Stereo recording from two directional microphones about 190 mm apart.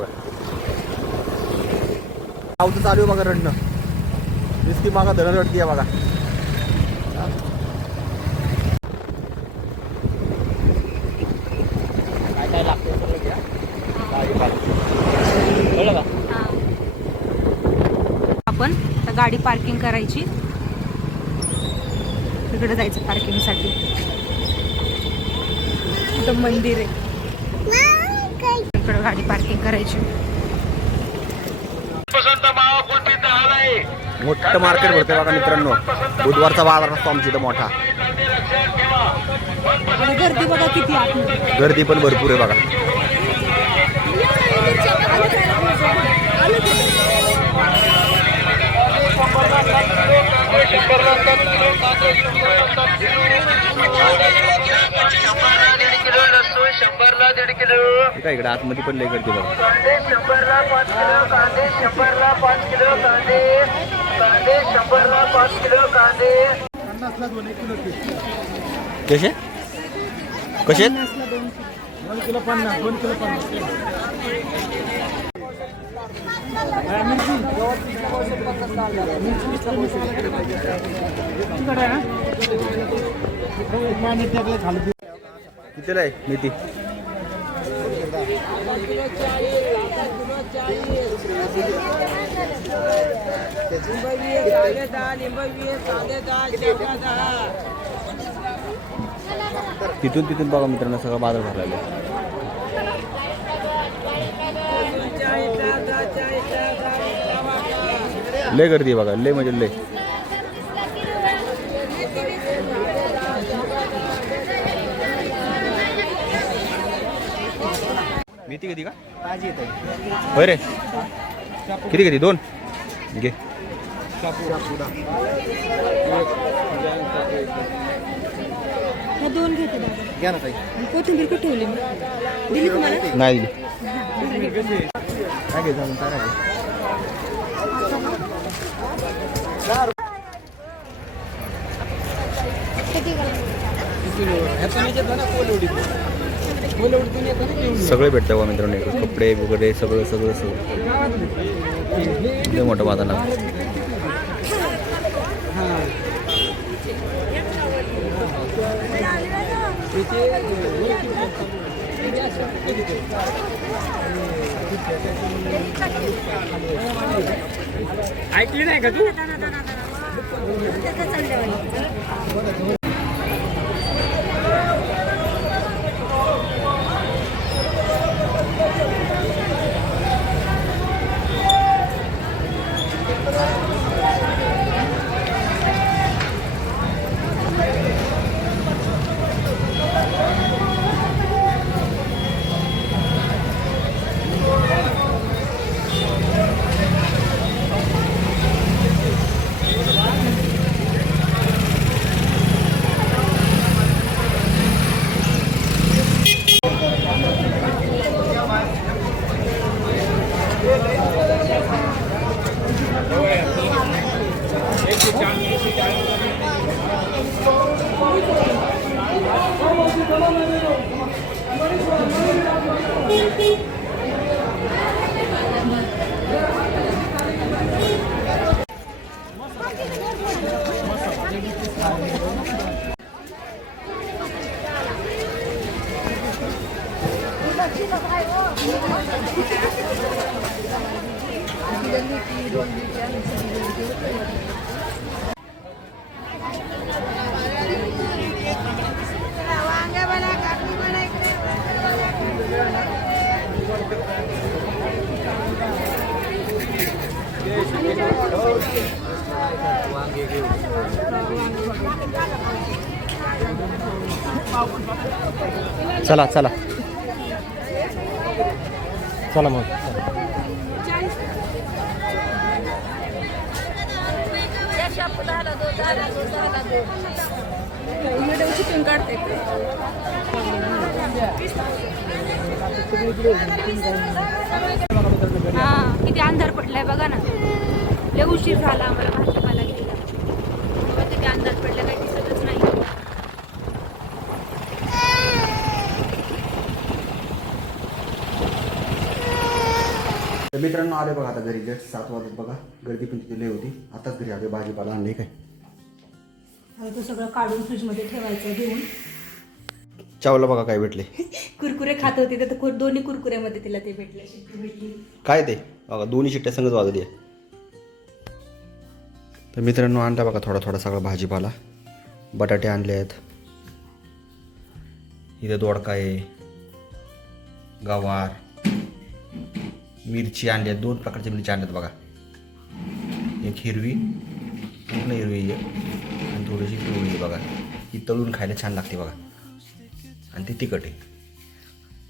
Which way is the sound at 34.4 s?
15° right (ahead or behind).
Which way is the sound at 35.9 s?
Centre (ahead or behind).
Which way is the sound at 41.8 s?
20° right (ahead or behind).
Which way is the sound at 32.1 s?
35° right (ahead or behind).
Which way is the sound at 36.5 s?
15° right (ahead or behind).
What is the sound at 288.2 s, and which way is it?
Speech, 10° left (ahead or behind).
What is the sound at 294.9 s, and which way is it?
Baby cry, 5° right (ahead or behind).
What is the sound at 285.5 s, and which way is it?
Speech, centre (ahead or behind).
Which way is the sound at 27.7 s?
55° right (ahead or behind).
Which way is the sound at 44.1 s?
65° right (ahead or behind).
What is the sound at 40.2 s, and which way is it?
Speech, 40° right (ahead or behind).